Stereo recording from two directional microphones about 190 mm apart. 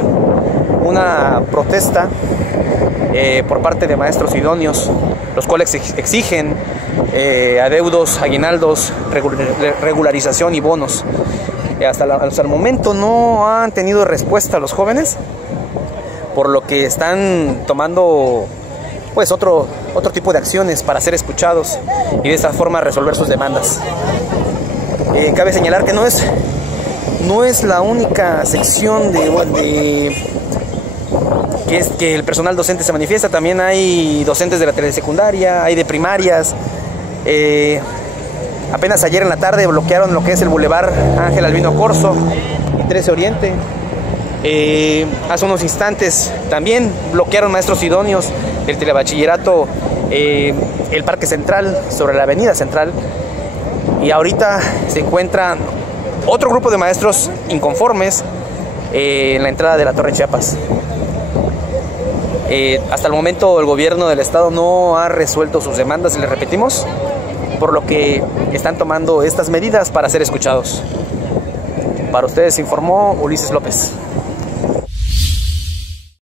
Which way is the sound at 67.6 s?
15° right (ahead or behind).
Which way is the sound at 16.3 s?
20° right (ahead or behind).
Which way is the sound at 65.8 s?
5° left (ahead or behind).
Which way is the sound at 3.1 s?
10° right (ahead or behind).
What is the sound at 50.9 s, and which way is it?
Speech, 15° right (ahead or behind).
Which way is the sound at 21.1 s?
5° left (ahead or behind).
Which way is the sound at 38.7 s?
15° right (ahead or behind).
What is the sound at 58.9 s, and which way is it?
Speech, 10° right (ahead or behind).